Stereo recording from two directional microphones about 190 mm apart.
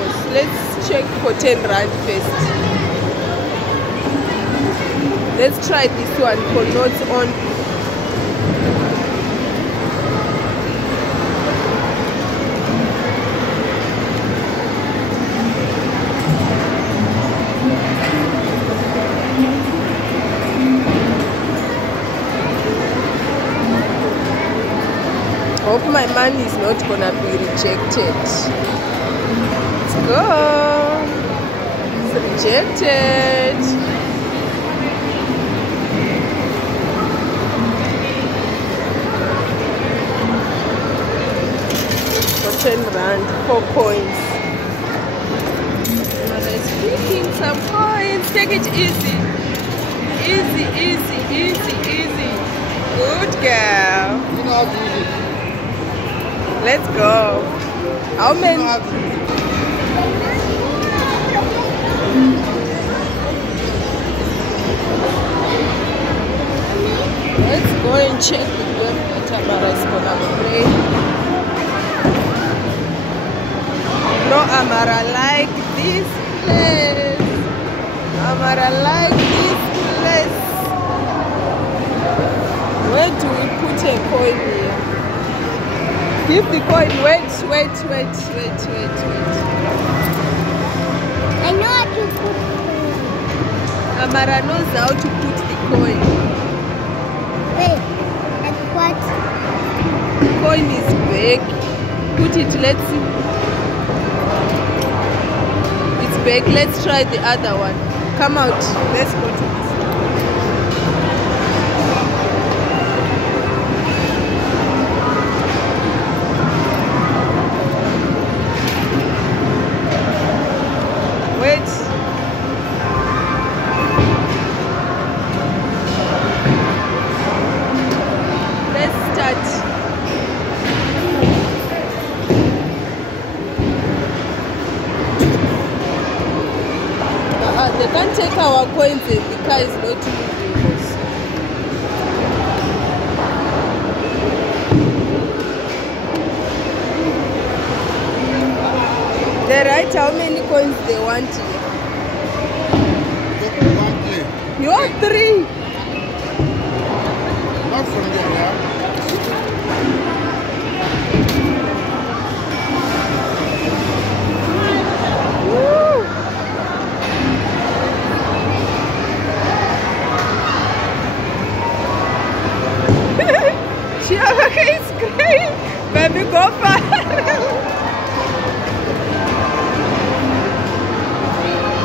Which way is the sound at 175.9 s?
10° left (ahead or behind).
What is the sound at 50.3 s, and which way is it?
Speech, 5° left (ahead or behind).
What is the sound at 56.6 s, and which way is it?
Speech, 10° left (ahead or behind).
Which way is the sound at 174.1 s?
5° left (ahead or behind).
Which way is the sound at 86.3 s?
15° left (ahead or behind).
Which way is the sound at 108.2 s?
20° left (ahead or behind).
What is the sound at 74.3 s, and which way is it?
Speech, 15° left (ahead or behind).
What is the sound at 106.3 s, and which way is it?
Speech, 5° left (ahead or behind).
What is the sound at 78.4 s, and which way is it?
Speech, 15° left (ahead or behind).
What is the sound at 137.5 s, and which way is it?
Speech, 30° left (ahead or behind).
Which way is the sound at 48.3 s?
5° left (ahead or behind).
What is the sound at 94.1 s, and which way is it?
Speech, 5° right (ahead or behind).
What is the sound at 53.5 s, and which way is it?
Speech, 5° left (ahead or behind).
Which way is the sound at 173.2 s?
5° left (ahead or behind).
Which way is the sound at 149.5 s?
10° left (ahead or behind).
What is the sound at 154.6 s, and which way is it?
Speech, 15° left (ahead or behind).